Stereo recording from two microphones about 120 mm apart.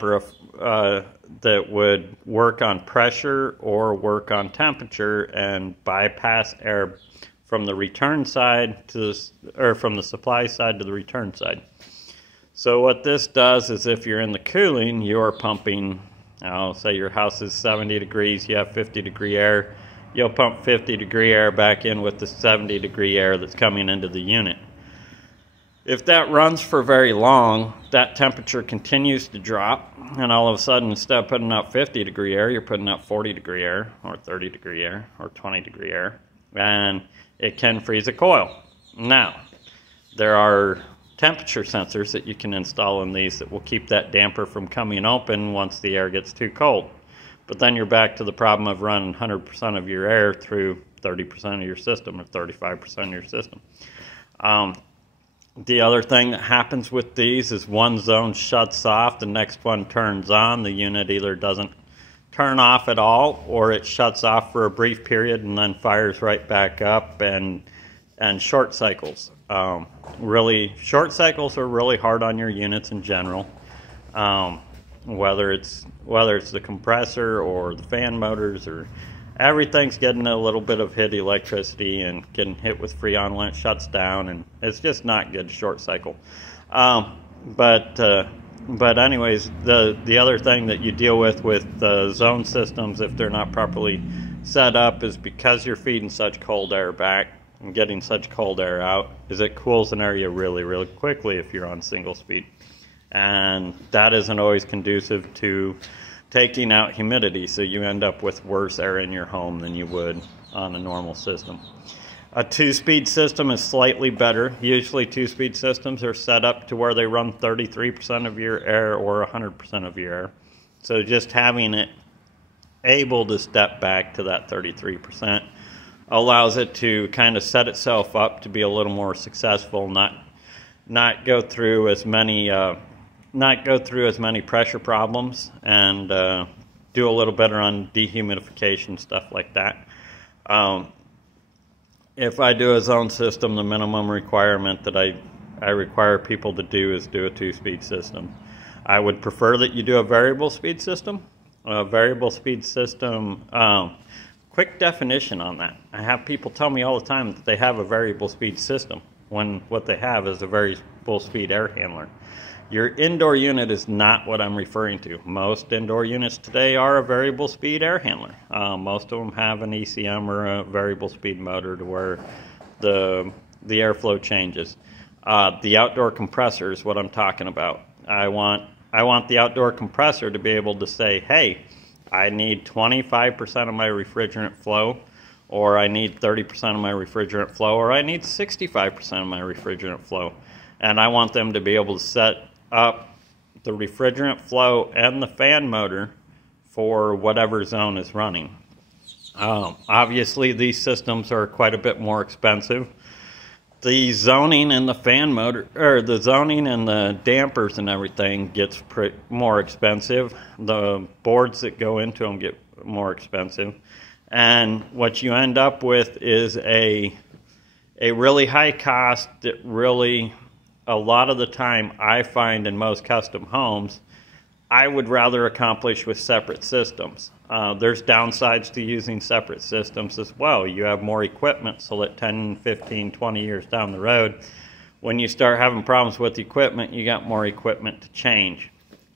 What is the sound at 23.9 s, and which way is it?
Speech, 15° left (ahead or behind).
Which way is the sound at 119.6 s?
20° left (ahead or behind).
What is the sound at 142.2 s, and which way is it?
Speech, 20° left (ahead or behind).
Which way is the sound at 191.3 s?
15° left (ahead or behind).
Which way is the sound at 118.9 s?
10° left (ahead or behind).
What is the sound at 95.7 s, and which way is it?
Speech, 25° left (ahead or behind).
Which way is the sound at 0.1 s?
20° left (ahead or behind).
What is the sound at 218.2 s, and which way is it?
Speech, 15° left (ahead or behind).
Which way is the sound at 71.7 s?
20° left (ahead or behind).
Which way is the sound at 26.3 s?
20° left (ahead or behind).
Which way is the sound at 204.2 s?
20° left (ahead or behind).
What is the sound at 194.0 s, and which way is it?
Speech, 20° left (ahead or behind).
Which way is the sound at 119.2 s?
20° left (ahead or behind).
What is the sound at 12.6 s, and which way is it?
Speech, 20° left (ahead or behind).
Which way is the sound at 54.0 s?
20° left (ahead or behind).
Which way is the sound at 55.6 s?
20° left (ahead or behind).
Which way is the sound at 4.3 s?
20° left (ahead or behind).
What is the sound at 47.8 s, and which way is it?
Speech, 20° left (ahead or behind).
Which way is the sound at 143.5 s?
20° left (ahead or behind).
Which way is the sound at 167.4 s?
20° left (ahead or behind).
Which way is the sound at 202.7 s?
15° left (ahead or behind).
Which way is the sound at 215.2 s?
20° left (ahead or behind).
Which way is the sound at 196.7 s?
10° left (ahead or behind).